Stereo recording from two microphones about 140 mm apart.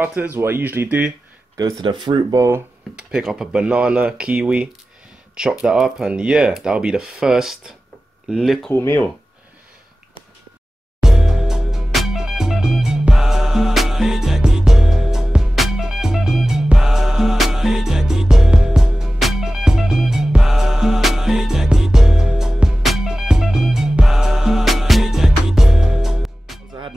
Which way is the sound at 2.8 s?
5° right (ahead or behind).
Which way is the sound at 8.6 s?
15° left (ahead or behind).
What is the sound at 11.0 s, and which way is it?
Music, 5° right (ahead or behind).